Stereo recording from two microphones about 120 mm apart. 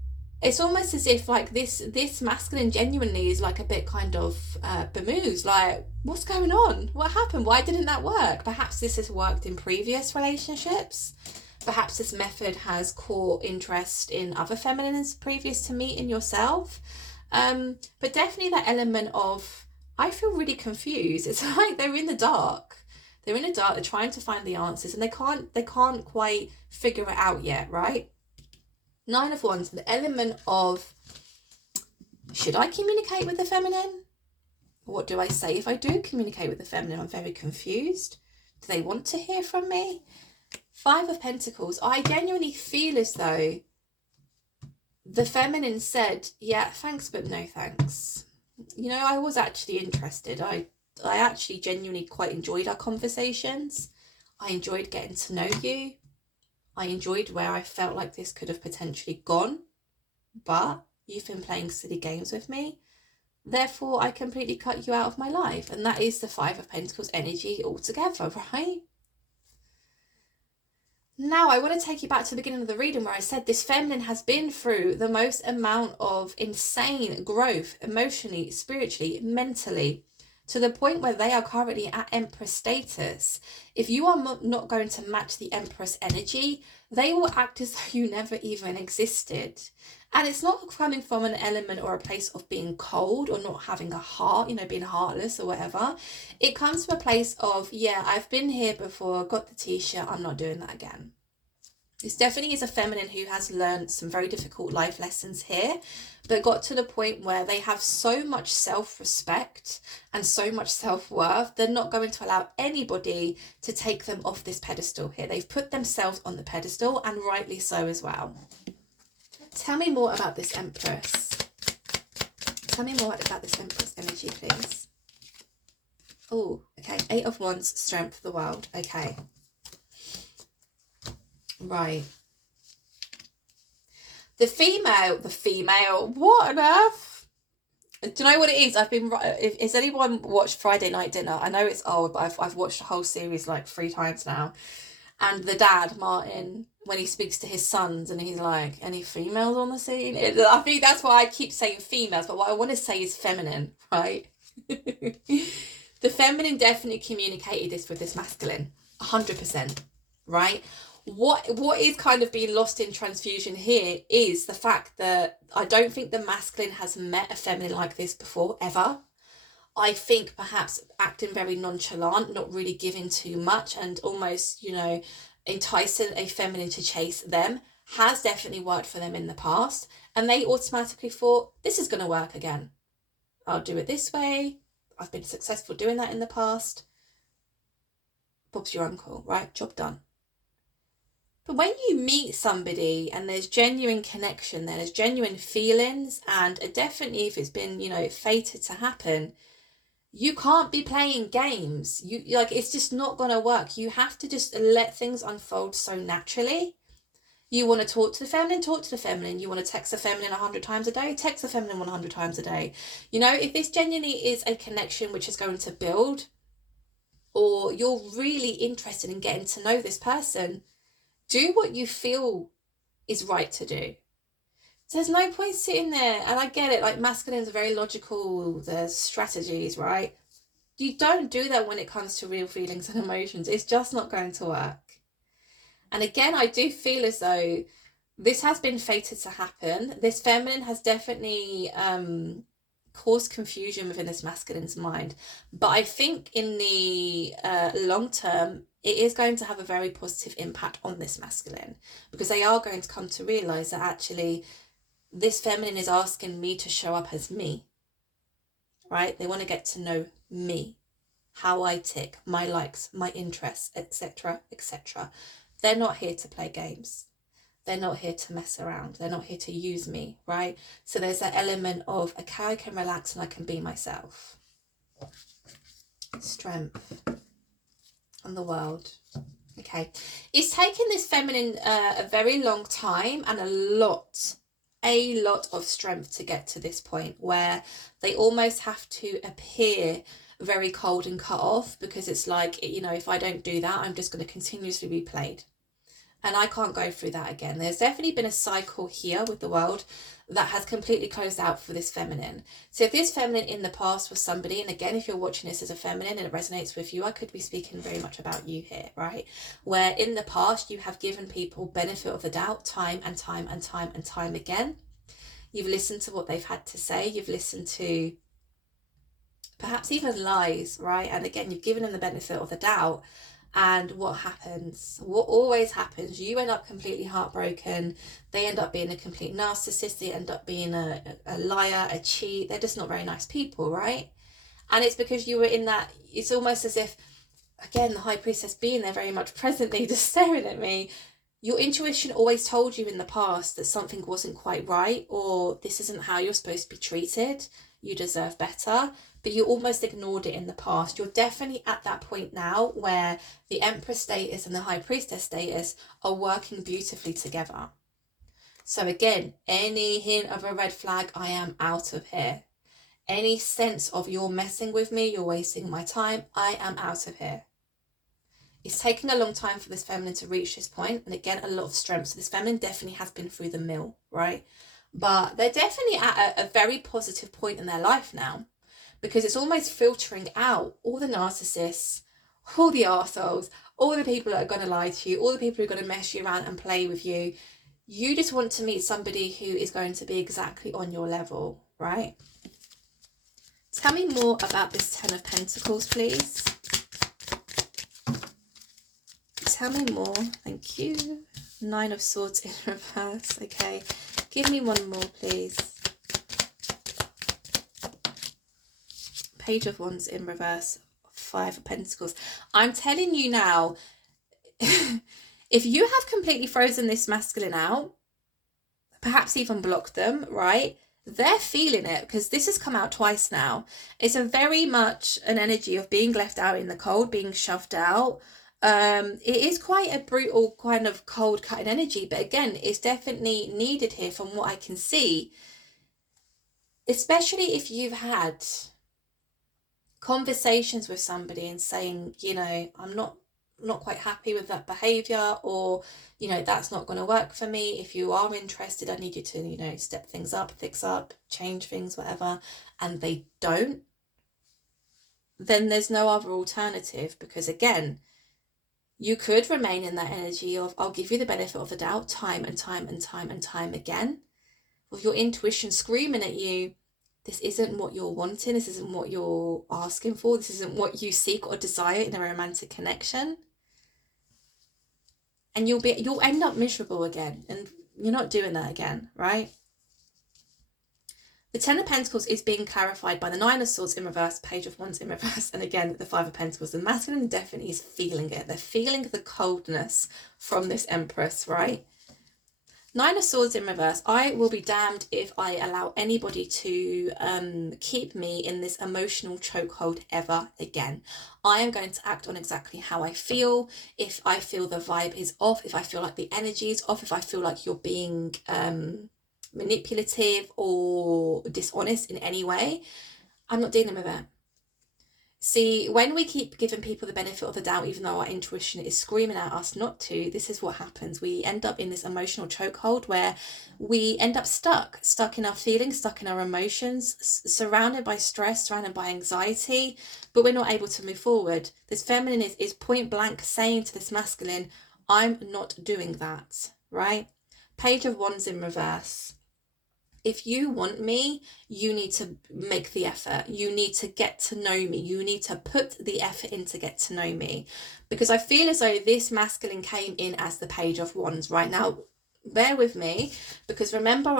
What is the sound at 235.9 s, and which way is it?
Speech, 35° right (ahead or behind).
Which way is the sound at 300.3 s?
40° right (ahead or behind).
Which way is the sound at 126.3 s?
35° right (ahead or behind).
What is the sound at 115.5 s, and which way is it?
Speech, 35° right (ahead or behind).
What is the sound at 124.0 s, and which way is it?
Speech, 30° right (ahead or behind).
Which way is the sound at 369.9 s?
35° right (ahead or behind).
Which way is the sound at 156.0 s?
40° right (ahead or behind).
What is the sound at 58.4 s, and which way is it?
A woman's voice, 35° right (ahead or behind).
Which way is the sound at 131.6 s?
40° right (ahead or behind).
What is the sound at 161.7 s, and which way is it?
A woman's voice, 35° right (ahead or behind).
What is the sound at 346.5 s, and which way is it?
Speech, 45° right (ahead or behind).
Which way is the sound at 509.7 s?
40° right (ahead or behind).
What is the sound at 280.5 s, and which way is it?
Speech, 40° right (ahead or behind).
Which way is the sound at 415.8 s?
35° right (ahead or behind).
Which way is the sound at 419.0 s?
30° right (ahead or behind).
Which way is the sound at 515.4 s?
35° right (ahead or behind).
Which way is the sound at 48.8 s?
35° right (ahead or behind).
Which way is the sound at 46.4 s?
30° right (ahead or behind).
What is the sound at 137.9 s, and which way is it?
Speech, 35° right (ahead or behind).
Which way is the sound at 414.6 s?
30° right (ahead or behind).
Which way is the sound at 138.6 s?
40° right (ahead or behind).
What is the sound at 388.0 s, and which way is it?
Speech, 45° right (ahead or behind).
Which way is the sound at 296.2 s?
40° right (ahead or behind).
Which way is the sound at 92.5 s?
35° right (ahead or behind).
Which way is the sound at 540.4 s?
40° right (ahead or behind).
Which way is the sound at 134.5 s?
35° right (ahead or behind).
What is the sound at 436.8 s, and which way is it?
Speech, 35° right (ahead or behind).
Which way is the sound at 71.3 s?
25° right (ahead or behind).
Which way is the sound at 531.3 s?
35° right (ahead or behind).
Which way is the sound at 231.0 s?
45° right (ahead or behind).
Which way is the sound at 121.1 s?
5° left (ahead or behind).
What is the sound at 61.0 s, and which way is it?
A woman's voice, 35° right (ahead or behind).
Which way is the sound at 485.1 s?
35° right (ahead or behind).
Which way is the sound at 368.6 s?
40° right (ahead or behind).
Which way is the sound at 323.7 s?
40° right (ahead or behind).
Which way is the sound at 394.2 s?
30° right (ahead or behind).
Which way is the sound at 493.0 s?
30° right (ahead or behind).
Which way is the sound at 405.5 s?
10° left (ahead or behind).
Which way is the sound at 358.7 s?
35° right (ahead or behind).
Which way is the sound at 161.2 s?
35° right (ahead or behind).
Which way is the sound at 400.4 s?
30° right (ahead or behind).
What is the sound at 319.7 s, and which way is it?
Speech, 45° right (ahead or behind).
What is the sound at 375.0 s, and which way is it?
Speech, 25° right (ahead or behind).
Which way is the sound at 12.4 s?
35° right (ahead or behind).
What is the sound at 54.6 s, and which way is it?
A woman's voice, 30° right (ahead or behind).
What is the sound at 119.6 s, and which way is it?
Speech, 35° right (ahead or behind).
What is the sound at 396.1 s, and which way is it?
Shuffling cards, 10° left (ahead or behind).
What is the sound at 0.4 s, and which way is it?
A woman's voice, 40° right (ahead or behind).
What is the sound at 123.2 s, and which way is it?
Speech, 5° left (ahead or behind).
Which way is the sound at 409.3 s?
30° right (ahead or behind).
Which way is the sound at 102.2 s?
35° right (ahead or behind).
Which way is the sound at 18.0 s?
30° right (ahead or behind).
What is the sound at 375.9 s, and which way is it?
Speech, 40° right (ahead or behind).